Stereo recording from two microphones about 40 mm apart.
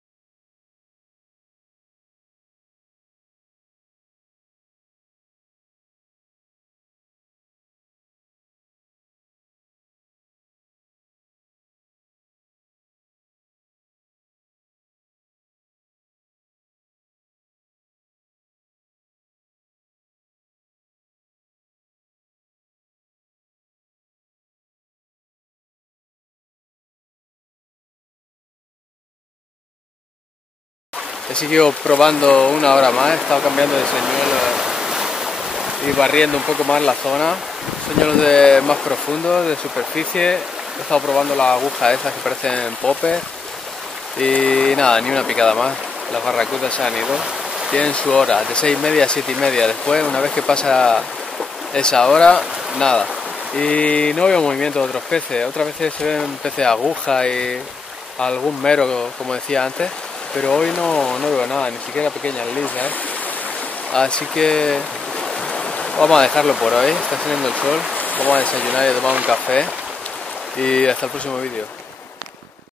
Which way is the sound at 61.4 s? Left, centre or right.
Left.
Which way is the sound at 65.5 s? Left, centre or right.
Left.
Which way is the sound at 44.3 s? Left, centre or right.
Left.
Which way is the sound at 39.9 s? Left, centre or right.
Left.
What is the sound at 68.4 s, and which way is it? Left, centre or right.
Speech, left.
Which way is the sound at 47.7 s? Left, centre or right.
Left.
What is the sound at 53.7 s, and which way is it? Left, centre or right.
Speech, left.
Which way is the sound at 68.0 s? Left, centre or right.
Left.